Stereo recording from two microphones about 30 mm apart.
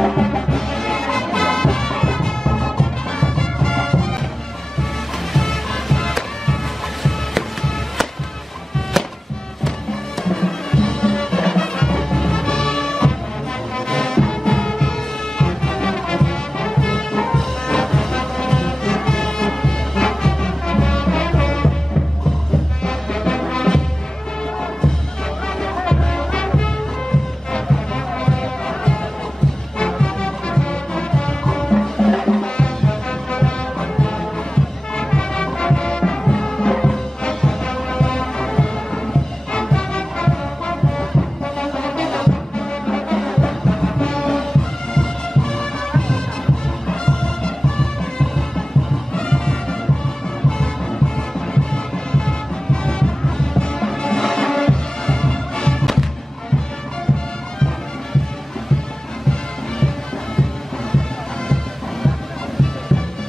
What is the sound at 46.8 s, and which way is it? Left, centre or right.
Music, left.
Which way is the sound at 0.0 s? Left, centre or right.
Centre.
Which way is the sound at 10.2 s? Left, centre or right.
Left.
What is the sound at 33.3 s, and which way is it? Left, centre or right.
Music, left.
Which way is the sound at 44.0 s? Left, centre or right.
Left.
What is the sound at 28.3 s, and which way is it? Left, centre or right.
Music, left.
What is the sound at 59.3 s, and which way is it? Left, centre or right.
Music, left.